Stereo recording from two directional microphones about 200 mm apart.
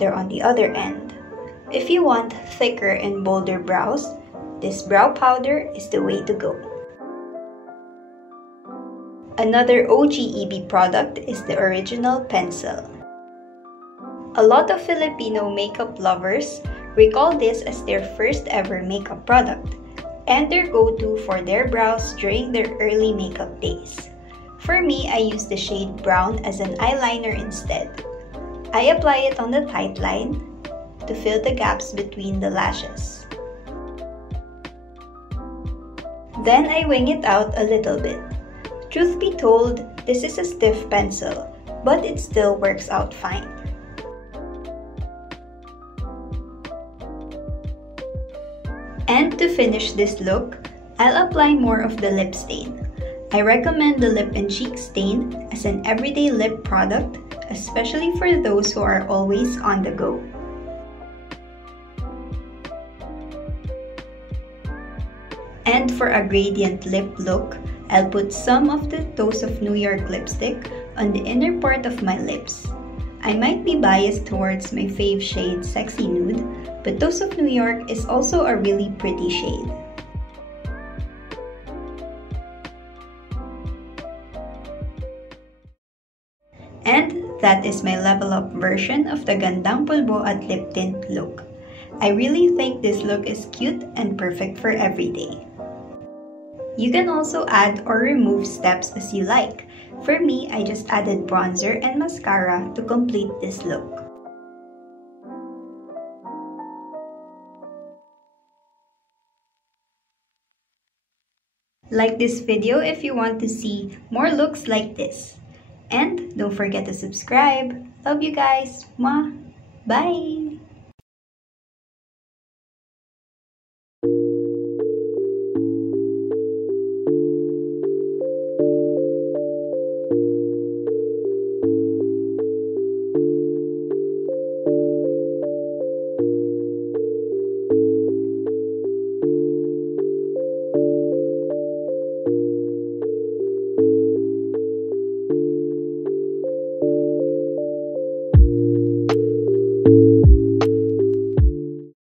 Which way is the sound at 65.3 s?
Centre (ahead or behind).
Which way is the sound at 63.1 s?
Centre (ahead or behind).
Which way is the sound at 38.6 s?
Centre (ahead or behind).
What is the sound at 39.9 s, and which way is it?
Music, 5° left (ahead or behind).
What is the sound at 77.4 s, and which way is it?
Speech, 25° right (ahead or behind).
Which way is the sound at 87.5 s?
Centre (ahead or behind).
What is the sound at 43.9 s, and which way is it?
Music, centre (ahead or behind).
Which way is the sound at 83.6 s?
Centre (ahead or behind).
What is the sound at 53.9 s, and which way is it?
A woman's voice, centre (ahead or behind).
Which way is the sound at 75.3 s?
5° left (ahead or behind).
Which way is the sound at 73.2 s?
5° left (ahead or behind).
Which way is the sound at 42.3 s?
5° left (ahead or behind).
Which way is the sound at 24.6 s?
Centre (ahead or behind).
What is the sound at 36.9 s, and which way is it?
A woman's voice, 5° left (ahead or behind).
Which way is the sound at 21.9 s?
5° left (ahead or behind).